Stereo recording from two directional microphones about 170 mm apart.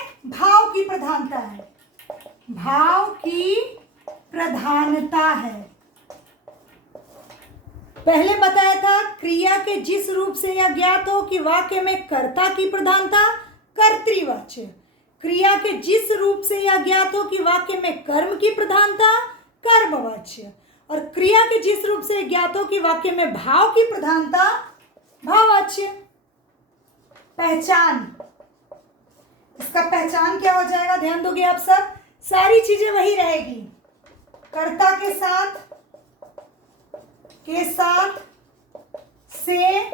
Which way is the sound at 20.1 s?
35° left (ahead or behind).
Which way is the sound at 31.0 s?
35° left (ahead or behind).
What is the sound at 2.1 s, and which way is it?
Bathtub, centre (ahead or behind).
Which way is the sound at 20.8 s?
30° left (ahead or behind).